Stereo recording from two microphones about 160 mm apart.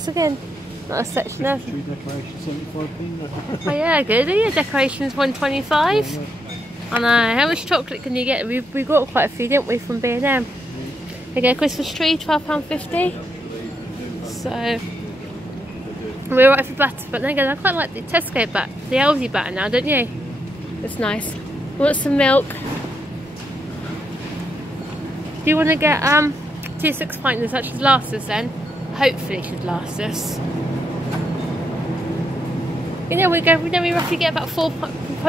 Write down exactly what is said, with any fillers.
Again, not a section of decoration seventy-five p. Oh yeah, good. Yeah, decorations one twenty-five. Yeah, yeah. I know. How much chocolate can you get? We we got quite a few, didn't we, from B and M? We get a Christmas tree, twelve pound fifty. So we're right for batter, but then again, I quite like the Tesco batter, the Aldi batter now, don't you? It's nice. We want some milk. Do you want to get um two six pinters? That should last us then. Hopefully it should last us. You know, we go. We know we roughly get about four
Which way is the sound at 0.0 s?
20° right (ahead or behind).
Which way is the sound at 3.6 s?
5° right (ahead or behind).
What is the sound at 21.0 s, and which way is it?
Speech, 5° left (ahead or behind).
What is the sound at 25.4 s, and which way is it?
Speech, 15° right (ahead or behind).